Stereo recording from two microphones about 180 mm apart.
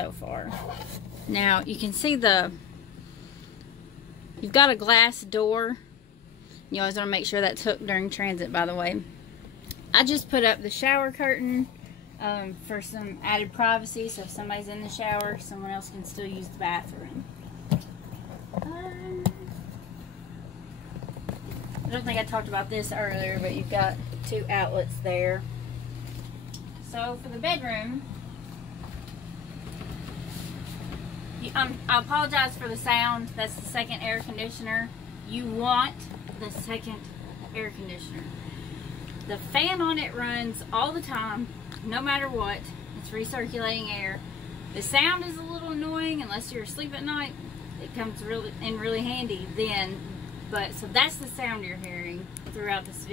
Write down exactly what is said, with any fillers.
so far. Now you can see the, you've got a glass door. You always want to make sure that's hooked during transit, by the way. I just put up the shower curtain um, for some added privacy, so if somebody's in the shower, someone else can still use the bathroom. Um, I don't think I talked about this earlier, but you've got two outlets there. So for the bedroom, you, um, I apologize for the sound. That's the second air conditioner. You want the second air conditioner. The fan on it runs all the time, no matter what. It's recirculating air. The sound is a little annoying unless you're asleep at night. It comes really in really handy then. But so that's the sound you're hearing throughout this video.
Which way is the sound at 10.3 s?
50° left (ahead or behind).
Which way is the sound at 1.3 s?
40° left (ahead or behind).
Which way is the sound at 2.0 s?
25° left (ahead or behind).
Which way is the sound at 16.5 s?
30° left (ahead or behind).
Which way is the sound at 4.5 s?
25° left (ahead or behind).